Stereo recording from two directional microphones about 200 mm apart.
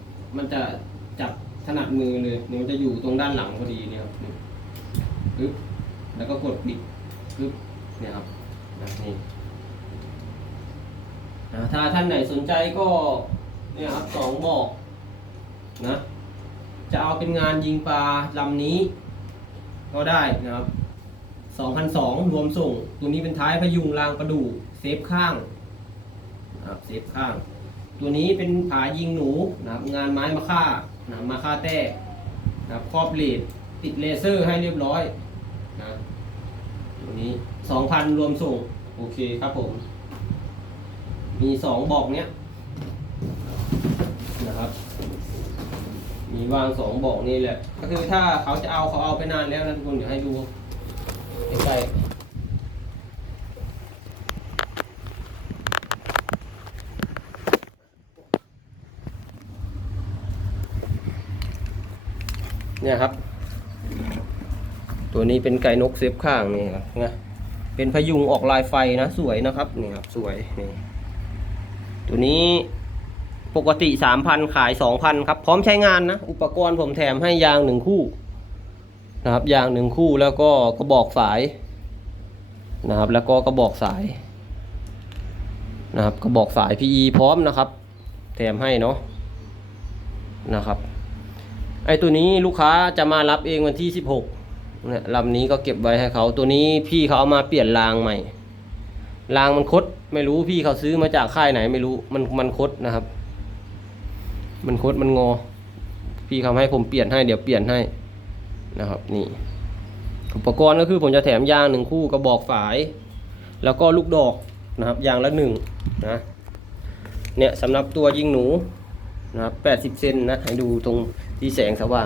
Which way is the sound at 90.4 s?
5° left (ahead or behind).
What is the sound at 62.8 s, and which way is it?
Speech, 20° right (ahead or behind).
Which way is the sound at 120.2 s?
5° left (ahead or behind).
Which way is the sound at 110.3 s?
10° right (ahead or behind).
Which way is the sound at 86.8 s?
25° right (ahead or behind).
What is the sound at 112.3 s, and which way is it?
Speech, 30° right (ahead or behind).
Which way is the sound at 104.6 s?
10° right (ahead or behind).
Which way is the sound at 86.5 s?
15° right (ahead or behind).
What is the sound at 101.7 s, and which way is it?
Speech, centre (ahead or behind).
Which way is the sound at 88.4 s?
5° left (ahead or behind).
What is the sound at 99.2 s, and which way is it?
Speech, centre (ahead or behind).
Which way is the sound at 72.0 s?
5° right (ahead or behind).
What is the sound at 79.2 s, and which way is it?
Speech, centre (ahead or behind).